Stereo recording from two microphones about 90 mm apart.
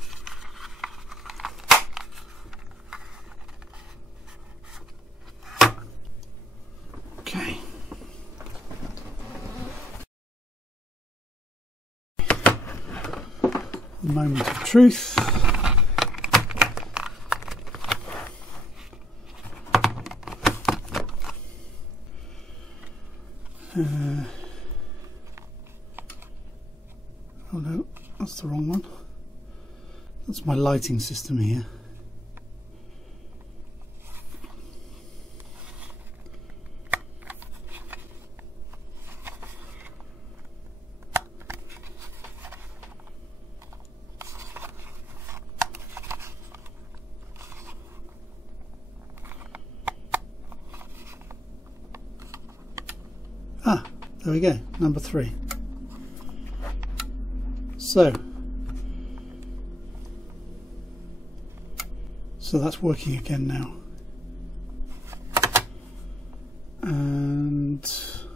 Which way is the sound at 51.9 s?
35° right (ahead or behind).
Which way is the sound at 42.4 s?
20° right (ahead or behind).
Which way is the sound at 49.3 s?
20° right (ahead or behind).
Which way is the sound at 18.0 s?
10° left (ahead or behind).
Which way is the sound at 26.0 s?
20° right (ahead or behind).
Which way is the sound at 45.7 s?
25° right (ahead or behind).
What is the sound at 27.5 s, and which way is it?
Speech, 5° left (ahead or behind).